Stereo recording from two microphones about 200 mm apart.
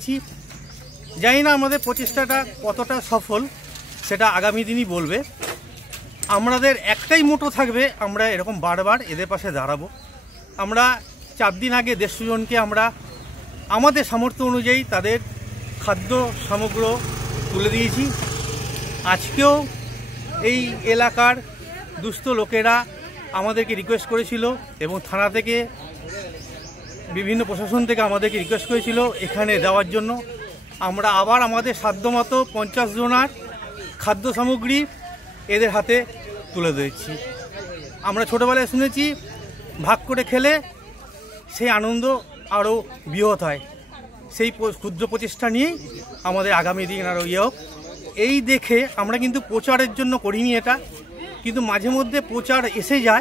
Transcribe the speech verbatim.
জানি না আমাদের প্রচেষ্টাটা কতটা সফল সেটা আগামী দিনই বলবে। আমাদের একটাই মোটো থাকবে, আমরা এরকম বারবার এদের পাশে দাঁড়াবো। আমরা চার দিন আগে দেড়শো জনকে আমরা আমাদের সামর্থ্য অনুযায়ী তাদের খাদ্য সামগ্রী তুলে দিয়েছি। আজকেও এই এলাকার দুস্থ লোকেরা আমাদেরকে রিকোয়েস্ট করেছিল এবং থানা থেকে বিভিন্ন প্রশাসন থেকে আমাদেরকে রিকোয়েস্ট করেছিল এখানে দেওয়ার জন্য। আমরা আবার আমাদের সাধ্যমতো পঞ্চাশ জনার খাদ্য সামগ্রী এদের হাতে তুলে দিয়েছি। আমরা ছোটোবেলায় শুনেছি ভাগ করে খেলে সেই আনন্দ আরও বৃহৎ হয়। সেই ক্ষুদ্র প্রচেষ্টা নিয়েই আমাদের আগামী দিন আরও ইয়ে হোক এই দেখে আমরা কিন্তু প্রচারের জন্য করিনি এটা, কিন্তু মাঝে মধ্যে প্রচার এসে যায়।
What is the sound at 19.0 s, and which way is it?
Speech, centre (ahead or behind).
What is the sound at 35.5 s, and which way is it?
Speech, 10° left (ahead or behind).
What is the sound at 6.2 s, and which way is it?
Speech, 5° left (ahead or behind).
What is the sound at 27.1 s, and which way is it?
Speech, 5° left (ahead or behind).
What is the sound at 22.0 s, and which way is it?
Speech, 5° left (ahead or behind).